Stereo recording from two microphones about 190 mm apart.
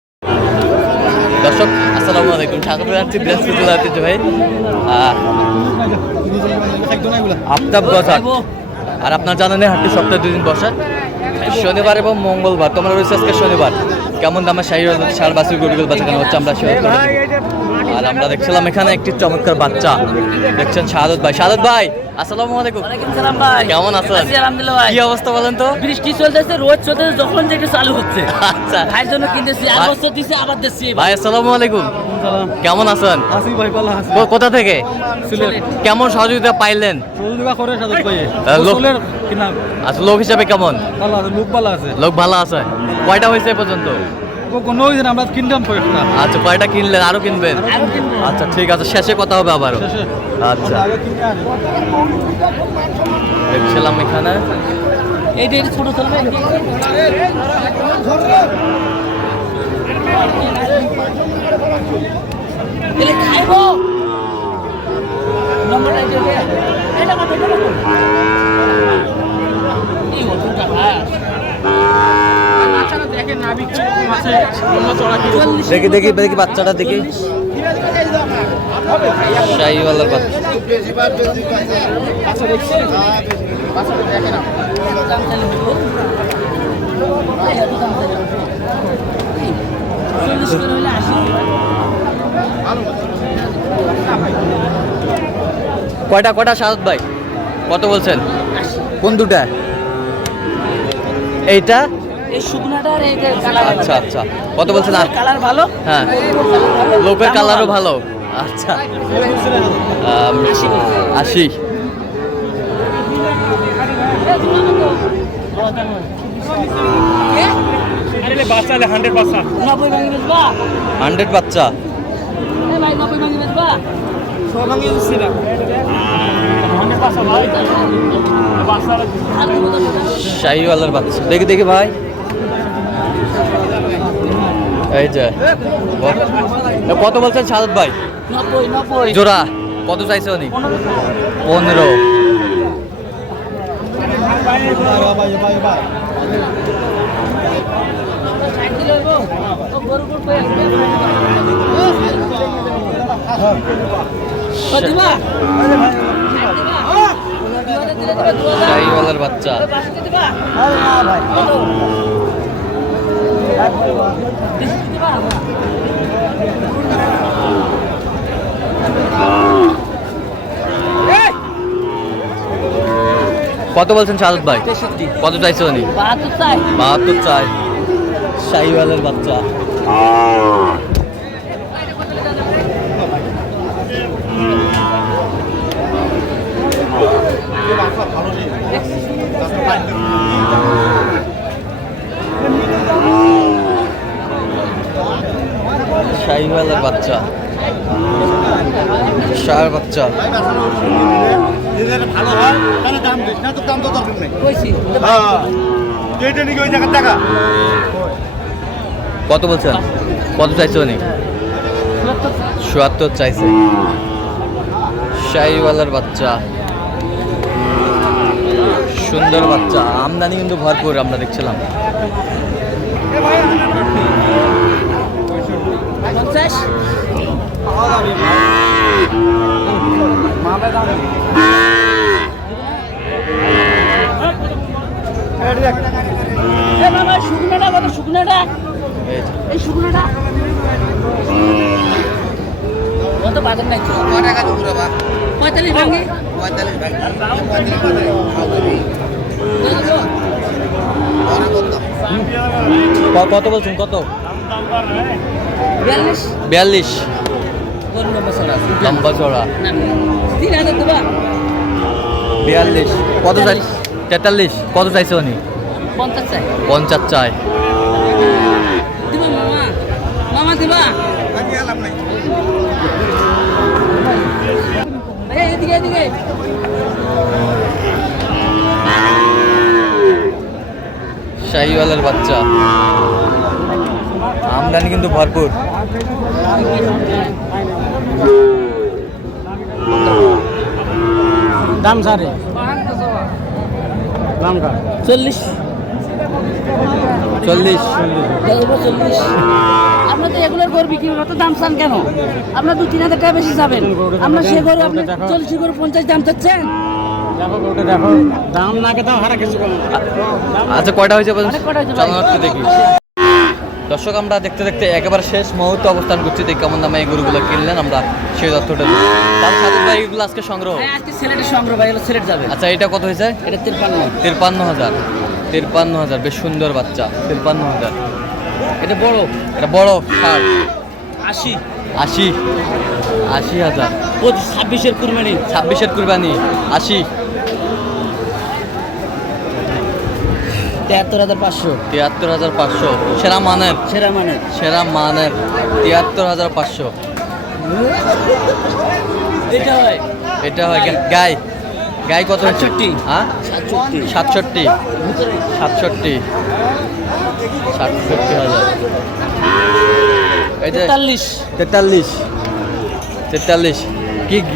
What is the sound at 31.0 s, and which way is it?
Speech, centre (ahead or behind).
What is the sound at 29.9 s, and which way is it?
Speech, 30° left (ahead or behind).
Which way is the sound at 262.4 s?
10° left (ahead or behind).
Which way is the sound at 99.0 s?
20° left (ahead or behind).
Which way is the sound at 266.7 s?
Centre (ahead or behind).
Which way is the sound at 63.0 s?
30° right (ahead or behind).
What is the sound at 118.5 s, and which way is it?
Speech, 55° left (ahead or behind).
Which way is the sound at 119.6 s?
40° right (ahead or behind).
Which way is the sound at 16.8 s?
50° right (ahead or behind).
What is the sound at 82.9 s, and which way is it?
Speech, 50° right (ahead or behind).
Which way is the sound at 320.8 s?
60° left (ahead or behind).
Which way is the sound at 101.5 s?
5° left (ahead or behind).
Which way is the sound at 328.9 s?
55° left (ahead or behind).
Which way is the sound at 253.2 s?
25° left (ahead or behind).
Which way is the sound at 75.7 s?
15° left (ahead or behind).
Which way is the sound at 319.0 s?
15° right (ahead or behind).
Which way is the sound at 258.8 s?
5° left (ahead or behind).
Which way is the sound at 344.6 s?
Centre (ahead or behind).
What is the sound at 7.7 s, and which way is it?
A man's voice, 10° left (ahead or behind).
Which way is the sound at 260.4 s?
60° left (ahead or behind).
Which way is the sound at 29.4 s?
20° left (ahead or behind).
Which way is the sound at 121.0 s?
Centre (ahead or behind).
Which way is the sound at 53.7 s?
Centre (ahead or behind).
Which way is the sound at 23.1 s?
10° left (ahead or behind).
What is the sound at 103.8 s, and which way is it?
Speech, centre (ahead or behind).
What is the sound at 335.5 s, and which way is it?
Speech, 5° right (ahead or behind).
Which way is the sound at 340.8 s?
40° left (ahead or behind).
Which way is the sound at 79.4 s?
Centre (ahead or behind).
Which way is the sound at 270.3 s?
65° left (ahead or behind).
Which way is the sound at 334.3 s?
35° left (ahead or behind).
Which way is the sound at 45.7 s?
5° left (ahead or behind).